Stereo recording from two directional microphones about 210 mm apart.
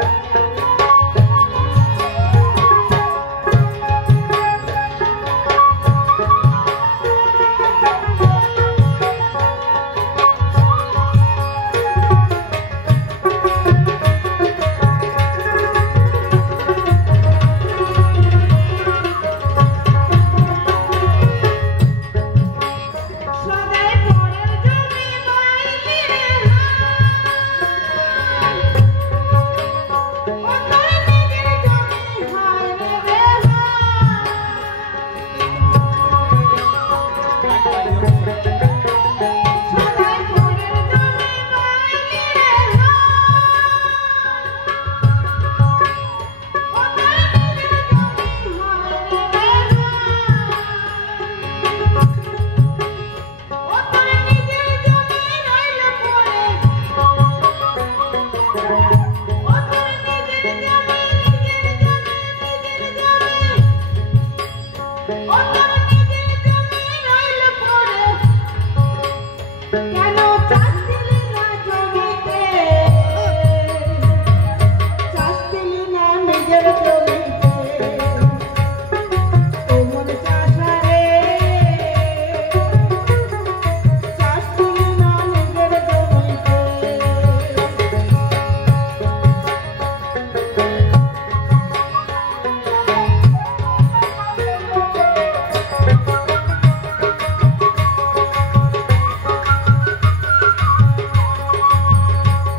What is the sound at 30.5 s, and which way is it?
Music, 35° left (ahead or behind).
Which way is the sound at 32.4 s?
35° left (ahead or behind).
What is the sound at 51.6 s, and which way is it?
Music, 40° left (ahead or behind).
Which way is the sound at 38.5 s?
40° left (ahead or behind).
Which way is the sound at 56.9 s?
40° left (ahead or behind).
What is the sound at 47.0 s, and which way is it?
Music, 40° left (ahead or behind).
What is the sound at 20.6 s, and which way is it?
Music, 35° left (ahead or behind).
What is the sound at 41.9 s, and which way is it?
Music, 40° left (ahead or behind).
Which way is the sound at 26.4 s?
30° left (ahead or behind).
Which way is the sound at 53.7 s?
35° left (ahead or behind).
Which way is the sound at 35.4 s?
35° left (ahead or behind).